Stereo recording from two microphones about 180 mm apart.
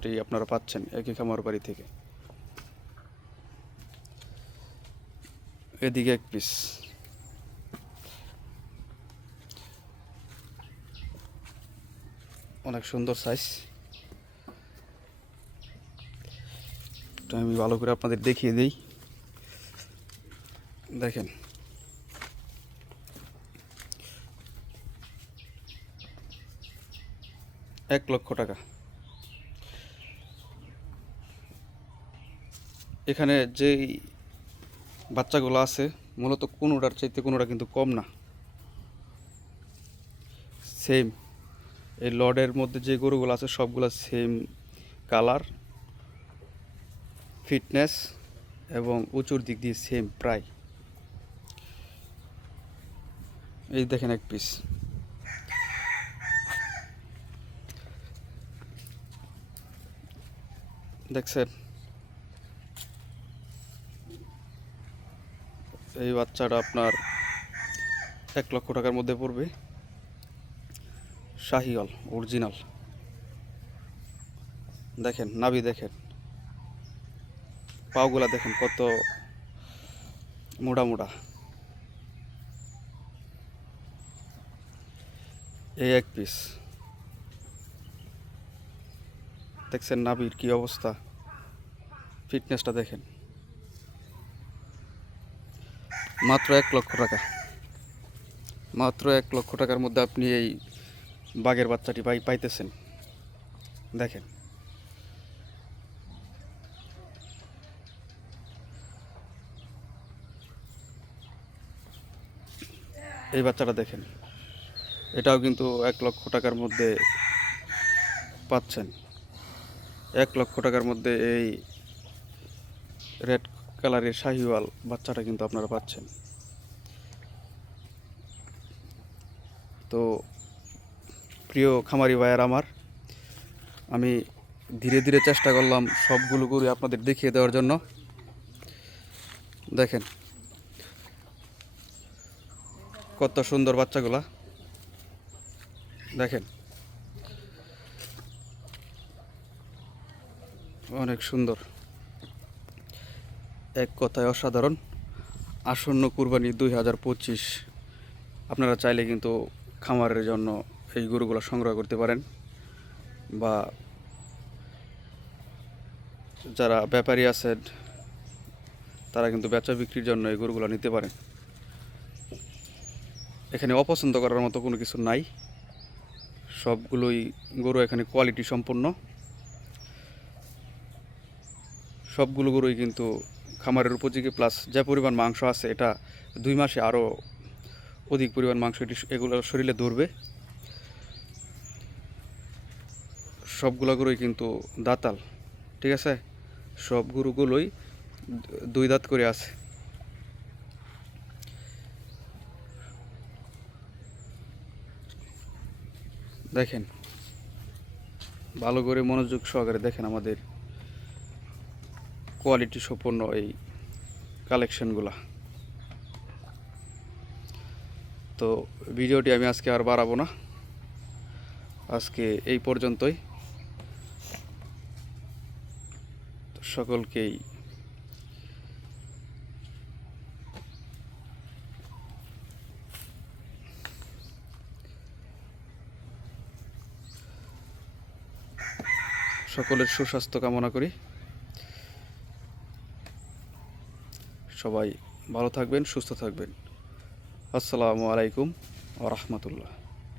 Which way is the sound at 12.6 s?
Centre (ahead or behind).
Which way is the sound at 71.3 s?
Centre (ahead or behind).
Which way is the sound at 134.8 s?
10° right (ahead or behind).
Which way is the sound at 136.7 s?
5° left (ahead or behind).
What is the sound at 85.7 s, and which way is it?
A man's voice, centre (ahead or behind).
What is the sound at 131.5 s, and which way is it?
Speech, centre (ahead or behind).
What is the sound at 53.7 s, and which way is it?
Speech, centre (ahead or behind).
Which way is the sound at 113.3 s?
5° right (ahead or behind).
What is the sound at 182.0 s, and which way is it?
Speech, 5° right (ahead or behind).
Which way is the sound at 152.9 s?
10° left (ahead or behind).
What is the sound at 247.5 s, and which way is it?
Speech, 5° right (ahead or behind).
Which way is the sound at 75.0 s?
Centre (ahead or behind).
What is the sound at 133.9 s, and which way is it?
Speech, 5° right (ahead or behind).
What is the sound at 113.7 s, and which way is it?
Speech, 5° right (ahead or behind).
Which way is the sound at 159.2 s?
Centre (ahead or behind).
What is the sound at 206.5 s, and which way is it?
Speech, 5° left (ahead or behind).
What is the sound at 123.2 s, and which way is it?
Speech, 5° right (ahead or behind).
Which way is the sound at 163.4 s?
Centre (ahead or behind).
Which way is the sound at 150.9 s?
Centre (ahead or behind).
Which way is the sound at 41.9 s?
5° right (ahead or behind).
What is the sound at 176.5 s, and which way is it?
Speech, 5° right (ahead or behind).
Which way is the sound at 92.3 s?
5° right (ahead or behind).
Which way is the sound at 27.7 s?
5° right (ahead or behind).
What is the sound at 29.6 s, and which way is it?
Music, centre (ahead or behind).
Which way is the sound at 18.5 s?
30° right (ahead or behind).